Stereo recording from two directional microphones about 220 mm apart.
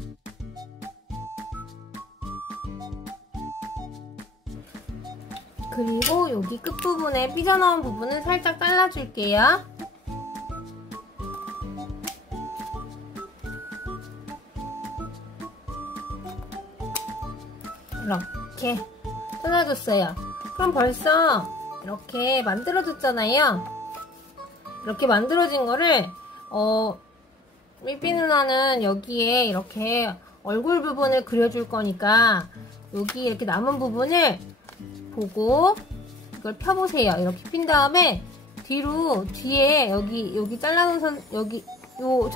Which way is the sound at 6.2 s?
15° left (ahead or behind).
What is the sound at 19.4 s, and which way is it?
Speech, 20° left (ahead or behind).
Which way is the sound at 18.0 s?
10° left (ahead or behind).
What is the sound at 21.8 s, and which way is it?
Speech, 15° left (ahead or behind).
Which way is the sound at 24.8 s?
15° left (ahead or behind).